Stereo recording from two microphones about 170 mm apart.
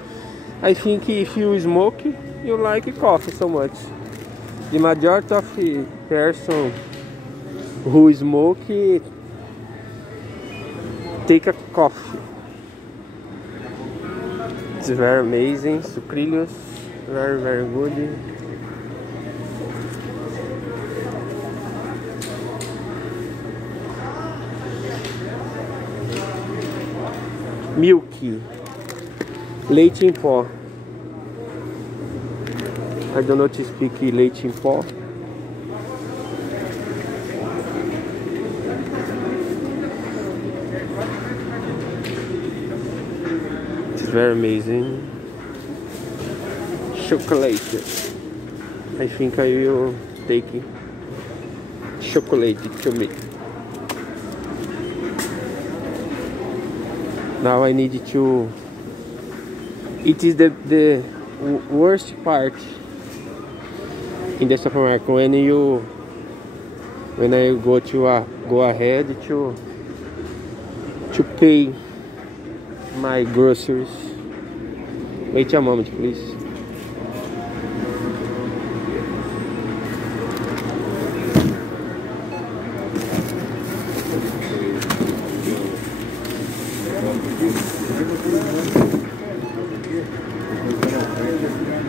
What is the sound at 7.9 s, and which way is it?
Speech, 25° right (ahead or behind).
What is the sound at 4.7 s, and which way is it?
Speech, 20° right (ahead or behind).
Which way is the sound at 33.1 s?
30° right (ahead or behind).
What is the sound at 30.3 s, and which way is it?
Speech, 15° right (ahead or behind).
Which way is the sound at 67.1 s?
25° right (ahead or behind).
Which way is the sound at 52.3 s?
10° right (ahead or behind).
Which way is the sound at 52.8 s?
20° right (ahead or behind).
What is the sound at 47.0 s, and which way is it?
Speech, 10° left (ahead or behind).